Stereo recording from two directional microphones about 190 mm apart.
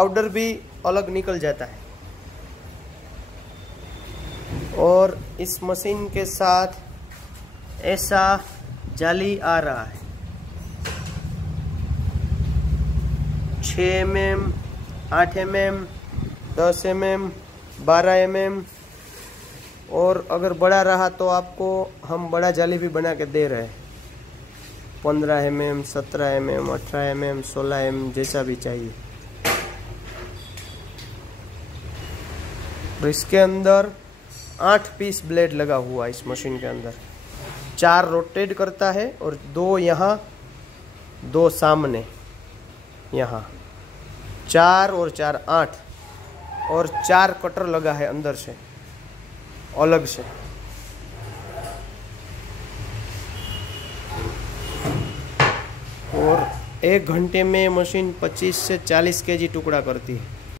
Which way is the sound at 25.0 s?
15° left (ahead or behind).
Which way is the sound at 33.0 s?
5° left (ahead or behind).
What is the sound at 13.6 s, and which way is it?
A man's voice, centre (ahead or behind).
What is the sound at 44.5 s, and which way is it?
A man's voice, centre (ahead or behind).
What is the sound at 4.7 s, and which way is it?
A man's voice, centre (ahead or behind).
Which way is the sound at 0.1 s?
Centre (ahead or behind).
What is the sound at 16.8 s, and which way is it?
A man's voice, centre (ahead or behind).